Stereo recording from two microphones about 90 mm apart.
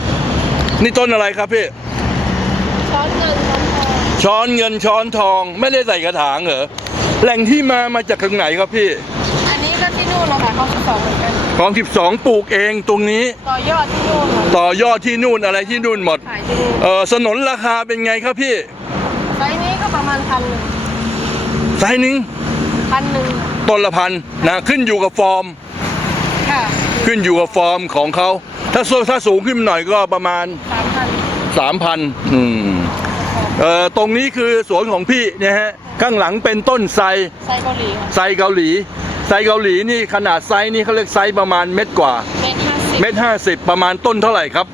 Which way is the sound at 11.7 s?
20° right (ahead or behind).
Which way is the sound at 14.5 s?
Centre (ahead or behind).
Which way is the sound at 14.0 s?
90° right.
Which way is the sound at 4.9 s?
30° right (ahead or behind).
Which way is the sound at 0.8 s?
Centre (ahead or behind).